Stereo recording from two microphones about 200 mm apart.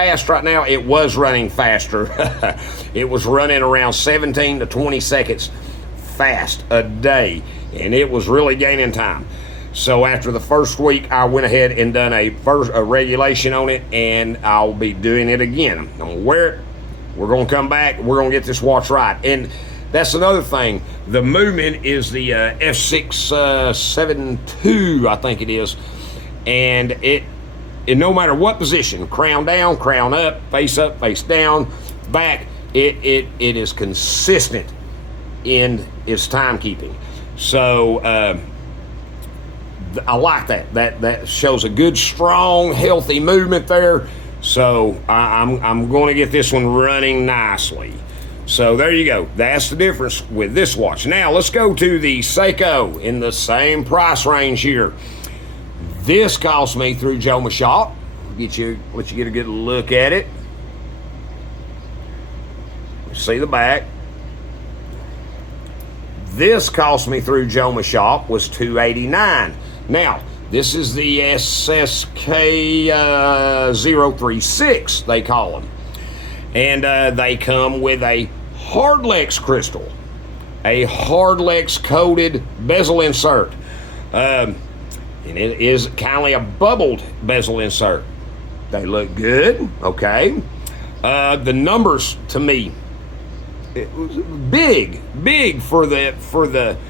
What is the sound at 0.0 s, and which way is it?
Speech, 20° left (ahead or behind).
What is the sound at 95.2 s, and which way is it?
A man's voice, 35° left (ahead or behind).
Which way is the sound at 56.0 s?
25° left (ahead or behind).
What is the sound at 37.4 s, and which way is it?
Speech, 35° left (ahead or behind).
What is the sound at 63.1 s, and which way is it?
Speech, 10° left (ahead or behind).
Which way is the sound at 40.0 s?
25° left (ahead or behind).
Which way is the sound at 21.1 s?
55° left (ahead or behind).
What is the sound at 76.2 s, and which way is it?
Speech, 35° left (ahead or behind).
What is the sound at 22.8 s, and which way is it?
A man's voice, 30° left (ahead or behind).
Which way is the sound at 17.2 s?
20° left (ahead or behind).